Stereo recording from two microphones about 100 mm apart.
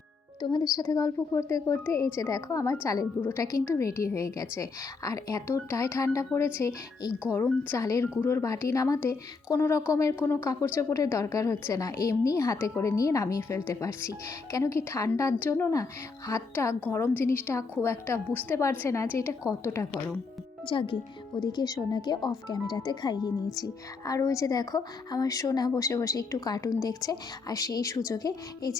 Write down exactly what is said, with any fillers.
তোমাদের সাথে গল্প করতে করতে এই যে দেখো আমার চালের গুঁড়োটা কিন্তু রেডি হয়ে গেছে। আর এতটাই ঠান্ডা পড়েছে এই গরম চালের গুঁড়োর বাটি নামাতে কোনো রকমের কোনো কাপড় চোপড়ের দরকার হচ্ছে না, এমনি হাতে করে নিয়ে নামিয়ে ফেলতে পারছি। কেন কি ঠান্ডার জন্য না হাতটা গরম জিনিসটা খুব একটা বুঝতে পারছে না যে এটা কতটা গরম। যাকে ওদিকে সোনাকে অফ ক্যামেরাতে খাইয়ে নিয়েছি। আর ওই যে দেখো আমার সোনা বসে বসে একটু কার্টুন দেখছে, আর সেই সুযোগে এই যে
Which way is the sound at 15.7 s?
35° left (ahead or behind).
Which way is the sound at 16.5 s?
20° left (ahead or behind).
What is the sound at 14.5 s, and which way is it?
A woman's voice, 30° left (ahead or behind).